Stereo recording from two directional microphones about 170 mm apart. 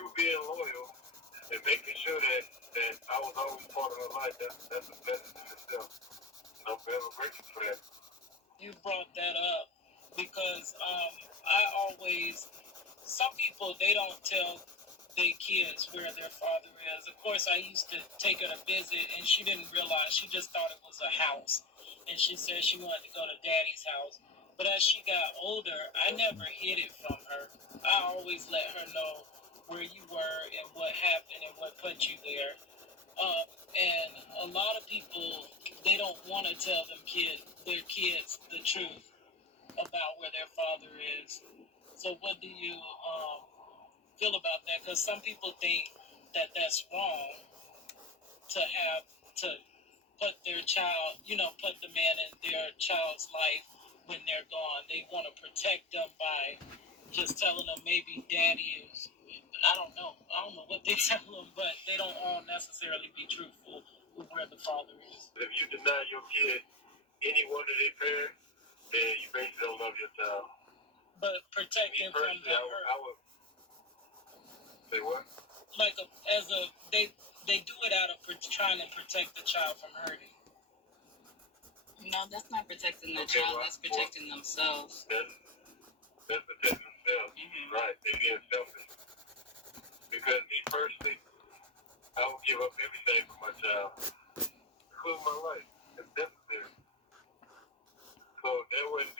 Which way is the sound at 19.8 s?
35° left (ahead or behind).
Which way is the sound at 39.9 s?
40° left (ahead or behind).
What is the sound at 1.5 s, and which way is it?
Speech, 40° left (ahead or behind).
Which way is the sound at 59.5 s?
40° left (ahead or behind).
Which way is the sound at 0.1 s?
40° left (ahead or behind).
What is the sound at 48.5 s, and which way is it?
Speech, 40° left (ahead or behind).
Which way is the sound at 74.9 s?
30° left (ahead or behind).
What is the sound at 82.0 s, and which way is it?
Speech, 35° left (ahead or behind).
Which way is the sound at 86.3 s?
35° left (ahead or behind).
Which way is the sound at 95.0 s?
30° left (ahead or behind).